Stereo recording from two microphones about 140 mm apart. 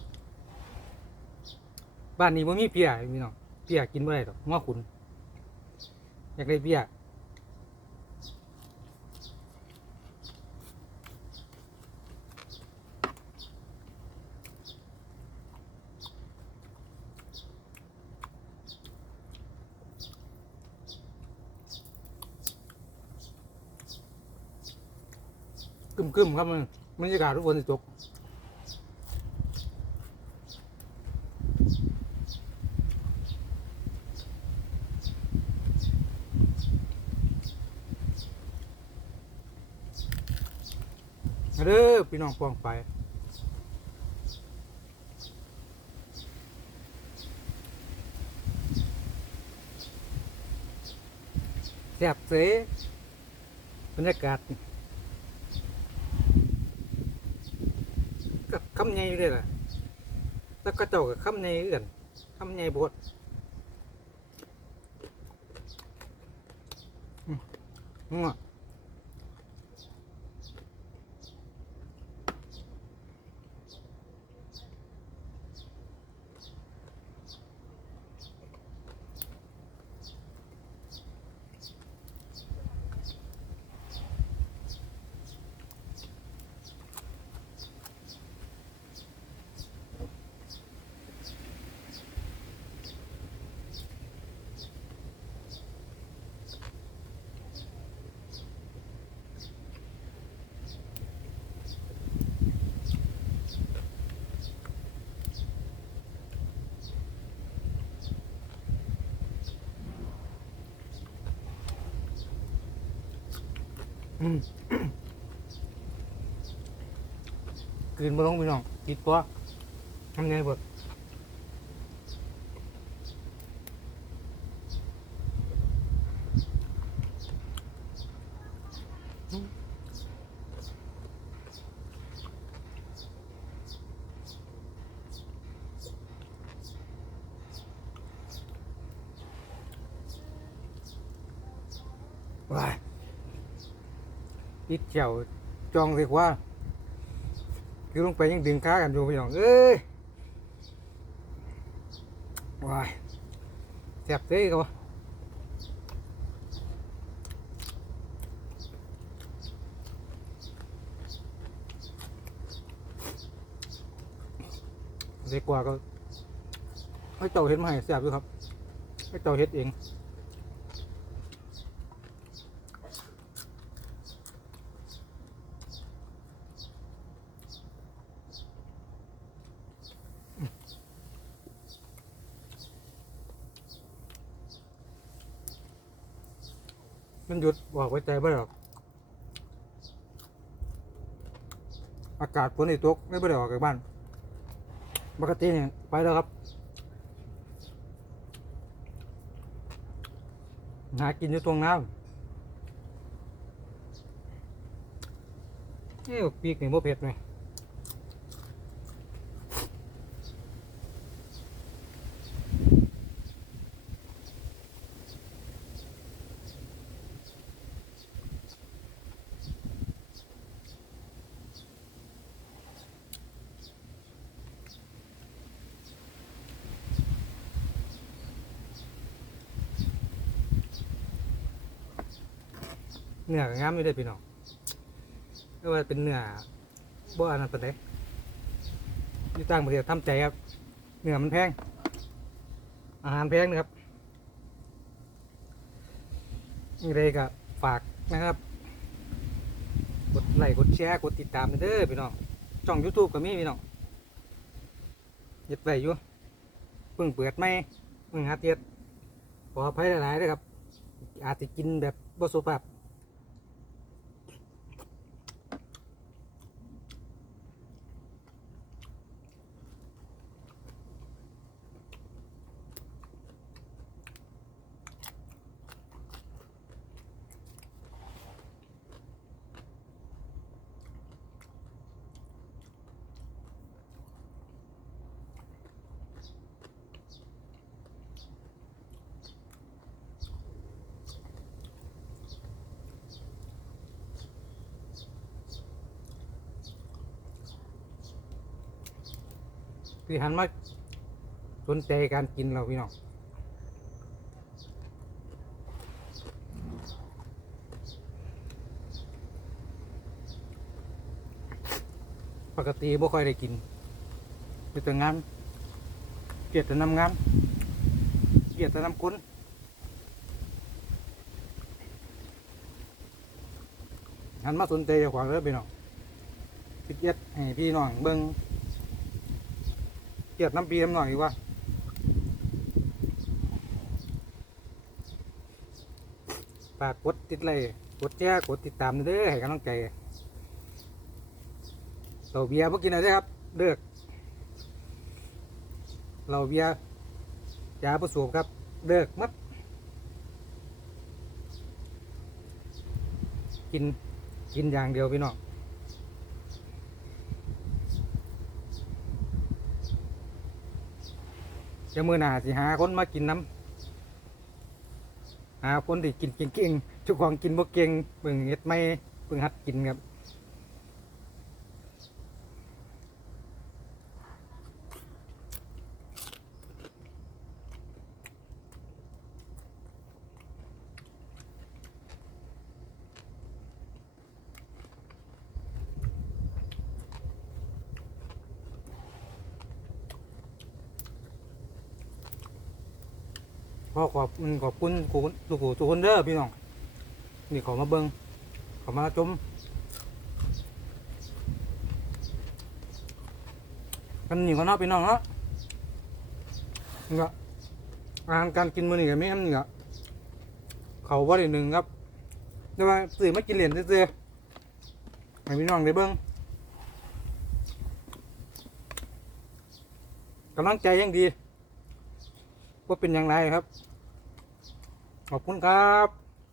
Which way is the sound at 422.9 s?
15° left (ahead or behind).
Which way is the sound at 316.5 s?
15° left (ahead or behind).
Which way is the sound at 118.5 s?
20° left (ahead or behind).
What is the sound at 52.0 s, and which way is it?
Speech, 15° left (ahead or behind).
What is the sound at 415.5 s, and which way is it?
Speech, 20° left (ahead or behind).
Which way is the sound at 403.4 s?
15° left (ahead or behind).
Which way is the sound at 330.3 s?
15° left (ahead or behind).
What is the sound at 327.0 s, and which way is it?
Speech, 20° left (ahead or behind).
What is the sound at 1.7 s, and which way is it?
Speech, 10° left (ahead or behind).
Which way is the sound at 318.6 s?
15° left (ahead or behind).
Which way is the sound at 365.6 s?
10° left (ahead or behind).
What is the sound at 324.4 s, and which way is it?
Speech, 25° left (ahead or behind).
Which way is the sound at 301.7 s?
20° left (ahead or behind).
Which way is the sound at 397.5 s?
15° left (ahead or behind).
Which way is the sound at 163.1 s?
10° left (ahead or behind).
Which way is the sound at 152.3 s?
10° left (ahead or behind).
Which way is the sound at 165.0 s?
15° left (ahead or behind).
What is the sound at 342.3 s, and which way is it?
Speech, 20° left (ahead or behind).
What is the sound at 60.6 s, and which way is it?
Speech, 15° left (ahead or behind).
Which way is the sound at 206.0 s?
5° left (ahead or behind).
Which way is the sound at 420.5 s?
20° left (ahead or behind).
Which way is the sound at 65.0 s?
15° left (ahead or behind).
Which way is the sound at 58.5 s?
15° left (ahead or behind).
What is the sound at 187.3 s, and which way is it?
Speech, 20° left (ahead or behind).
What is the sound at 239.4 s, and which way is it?
Speech, 15° left (ahead or behind).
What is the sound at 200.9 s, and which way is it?
Speech, 15° left (ahead or behind).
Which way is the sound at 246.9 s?
15° left (ahead or behind).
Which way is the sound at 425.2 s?
20° left (ahead or behind).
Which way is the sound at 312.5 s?
15° left (ahead or behind).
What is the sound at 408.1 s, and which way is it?
Speech, 15° left (ahead or behind).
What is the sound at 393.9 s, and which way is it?
Speech, 20° left (ahead or behind).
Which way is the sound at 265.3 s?
5° left (ahead or behind).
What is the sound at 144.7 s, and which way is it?
Speech, 15° left (ahead or behind).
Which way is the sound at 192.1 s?
20° left (ahead or behind).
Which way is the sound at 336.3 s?
15° left (ahead or behind).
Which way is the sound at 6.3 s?
10° left (ahead or behind).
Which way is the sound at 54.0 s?
15° left (ahead or behind).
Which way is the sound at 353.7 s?
20° left (ahead or behind).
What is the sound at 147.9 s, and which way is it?
Speech, 15° left (ahead or behind).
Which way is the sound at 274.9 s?
10° left (ahead or behind).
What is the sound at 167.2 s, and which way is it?
Speech, 20° left (ahead or behind).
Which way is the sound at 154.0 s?
15° left (ahead or behind).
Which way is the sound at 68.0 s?
20° left (ahead or behind).